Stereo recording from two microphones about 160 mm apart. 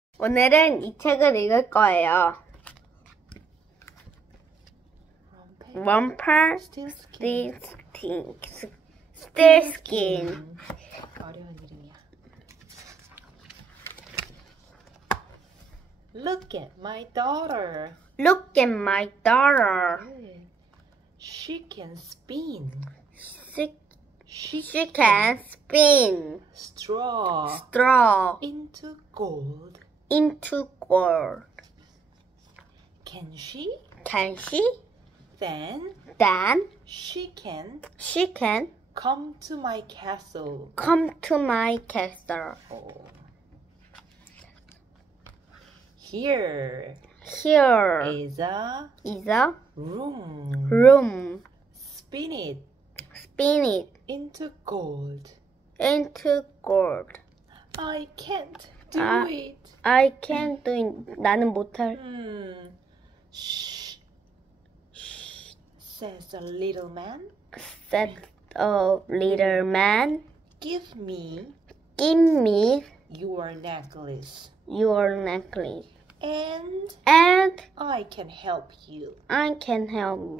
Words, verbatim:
오늘은 이 책을 읽을 거예요. 원팔 스틸 스킨. 스틸 스킨. 어려운 이름이야. Look at my daughter. Look at my daughter. She can spin. She, she, she can spin. Straw. Straw. Into gold. Into gold. Can she? Can she? Then. Then. She can. She can. Come to my castle. Come to my castle. Oh. Here. Here is a is a room. Room. Spin it. Spin it into gold. Into gold. I can't do uh, it. I can't do it. 나는 못할. Hmm. Shh. Shh. Says a little man. Said a little man. Give me. Give me your necklace. Your necklace. And, and I can help you. I can help you.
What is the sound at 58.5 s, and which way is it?
A woman's voice, 5° left (ahead or behind).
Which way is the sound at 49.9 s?
30° right (ahead or behind).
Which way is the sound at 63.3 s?
25° right (ahead or behind).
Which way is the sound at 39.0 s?
25° right (ahead or behind).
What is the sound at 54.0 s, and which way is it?
A woman's voice, 25° right (ahead or behind).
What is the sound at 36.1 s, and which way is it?
A child's voice, 10° left (ahead or behind).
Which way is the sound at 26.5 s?
20° right (ahead or behind).